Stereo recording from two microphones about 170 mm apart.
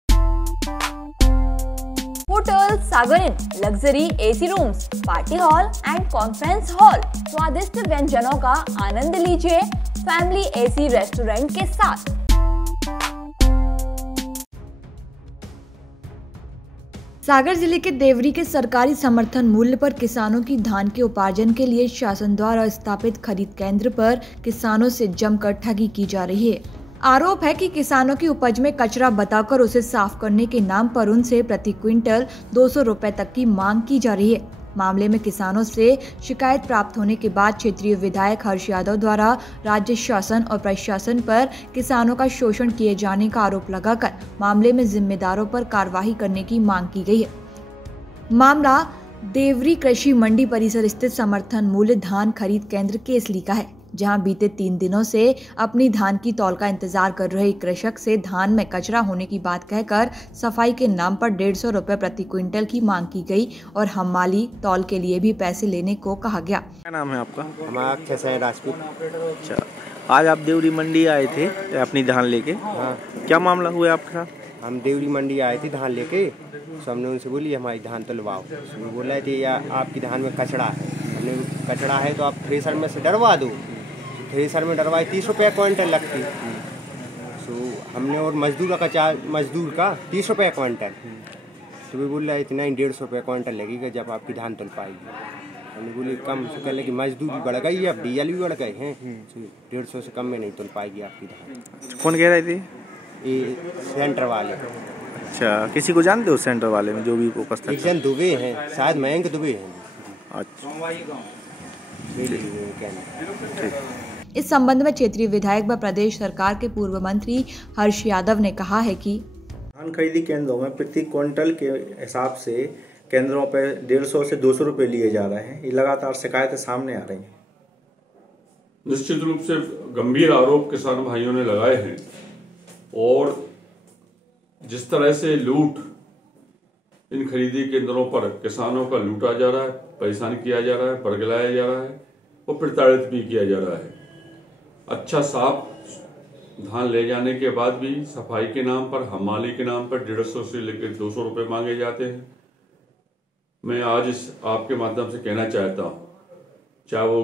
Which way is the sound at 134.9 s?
5° right (ahead or behind).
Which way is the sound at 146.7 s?
5° right (ahead or behind).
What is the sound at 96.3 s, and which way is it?
Speech, 35° right (ahead or behind).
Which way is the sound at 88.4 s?
35° right (ahead or behind).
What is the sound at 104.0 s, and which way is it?
Speech, 35° right (ahead or behind).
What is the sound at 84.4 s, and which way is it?
Speech, 35° right (ahead or behind).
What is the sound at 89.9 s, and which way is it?
Speech, 40° right (ahead or behind).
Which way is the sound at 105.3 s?
10° right (ahead or behind).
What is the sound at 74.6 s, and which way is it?
Speech, 35° right (ahead or behind).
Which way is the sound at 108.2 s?
35° right (ahead or behind).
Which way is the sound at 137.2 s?
5° right (ahead or behind).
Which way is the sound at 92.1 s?
35° right (ahead or behind).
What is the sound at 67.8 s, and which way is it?
Speech, 35° right (ahead or behind).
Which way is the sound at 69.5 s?
5° left (ahead or behind).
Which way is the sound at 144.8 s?
5° right (ahead or behind).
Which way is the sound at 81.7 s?
35° right (ahead or behind).